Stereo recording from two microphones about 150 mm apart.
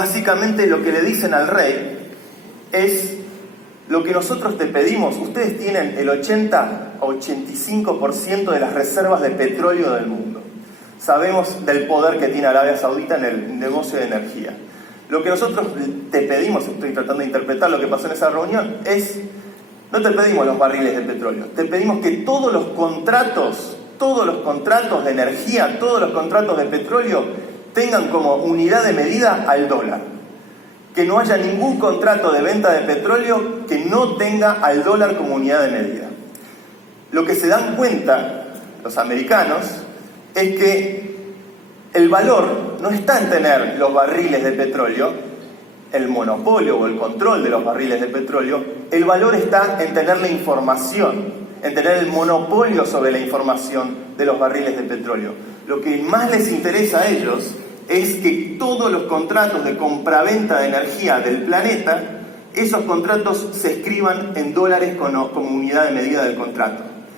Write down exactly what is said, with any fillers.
Básicamente lo que le dicen al rey es lo que nosotros te pedimos. Ustedes tienen el ochenta a ochenta y cinco por ciento de las reservas de petróleo del mundo. Sabemos del poder que tiene Arabia Saudita en el negocio de energía. Lo que nosotros te pedimos, estoy tratando de interpretar lo que pasó en esa reunión, es, no te pedimos los barriles de petróleo, te pedimos que todos los contratos, todos los contratos de energía, todos los contratos de petróleo tengan como unidad de medida al dólar. Que no haya ningún contrato de venta de petróleo que no tenga al dólar como unidad de medida. Lo que se dan cuenta los americanos es que el valor no está en tener los barriles de petróleo, el monopolio o el control de los barriles de petróleo, el valor está en tener la información, en tener el monopolio sobre la información de los barriles de petróleo. Lo que más les interesa a ellos es que todos los contratos de compraventa de energía del planeta, esos contratos se escriban en dólares como unidad de medida del contrato.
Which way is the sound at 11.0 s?
20° right (ahead or behind).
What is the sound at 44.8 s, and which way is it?
A man's voice, 20° right (ahead or behind).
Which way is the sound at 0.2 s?
25° right (ahead or behind).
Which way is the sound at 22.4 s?
20° right (ahead or behind).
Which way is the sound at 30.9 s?
20° right (ahead or behind).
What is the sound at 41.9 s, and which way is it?
A man's voice, 20° right (ahead or behind).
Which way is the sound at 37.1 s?
25° right (ahead or behind).